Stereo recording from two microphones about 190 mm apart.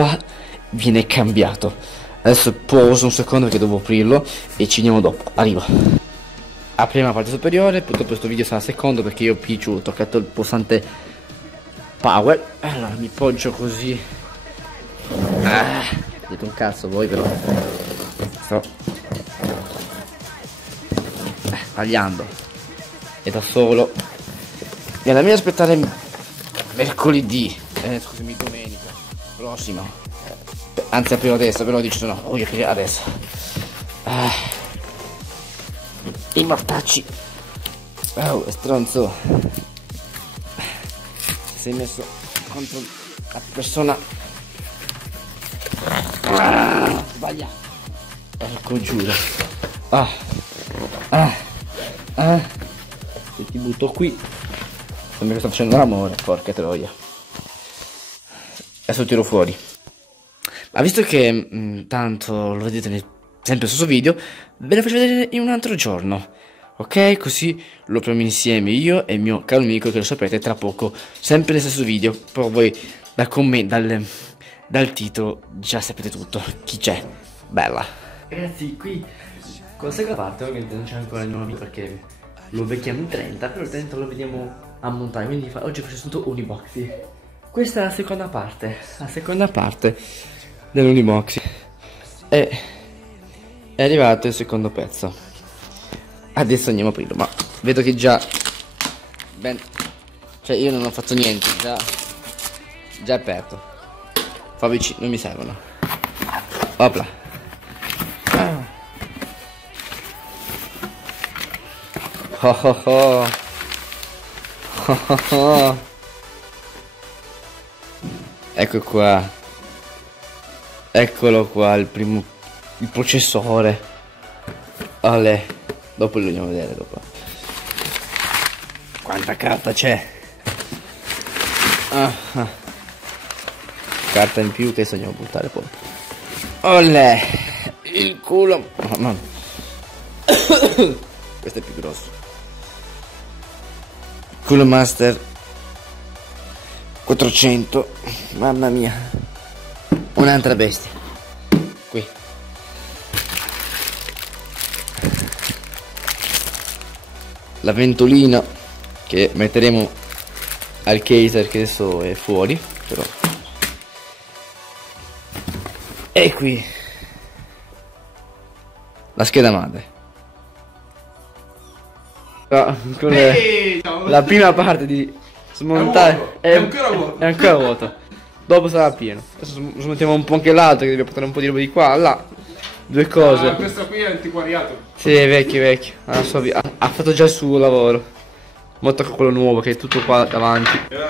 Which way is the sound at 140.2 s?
35° right (ahead or behind).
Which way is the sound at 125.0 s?
Centre (ahead or behind).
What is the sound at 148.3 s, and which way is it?
Speech, 25° right (ahead or behind).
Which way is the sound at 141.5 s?
15° right (ahead or behind).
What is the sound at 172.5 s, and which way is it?
A man's voice, 5° right (ahead or behind).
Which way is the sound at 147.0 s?
10° right (ahead or behind).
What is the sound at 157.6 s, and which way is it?
Speech, centre (ahead or behind).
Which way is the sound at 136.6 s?
10° right (ahead or behind).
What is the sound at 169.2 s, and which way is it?
A man's voice, 5° right (ahead or behind).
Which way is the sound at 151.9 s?
5° left (ahead or behind).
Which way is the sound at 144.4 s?
10° right (ahead or behind).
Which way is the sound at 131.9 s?
5° right (ahead or behind).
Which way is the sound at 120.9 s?
Centre (ahead or behind).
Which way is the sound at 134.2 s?
15° right (ahead or behind).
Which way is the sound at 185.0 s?
Centre (ahead or behind).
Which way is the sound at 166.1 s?
10° right (ahead or behind).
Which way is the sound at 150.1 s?
20° right (ahead or behind).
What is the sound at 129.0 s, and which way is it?
Speech, 5° right (ahead or behind).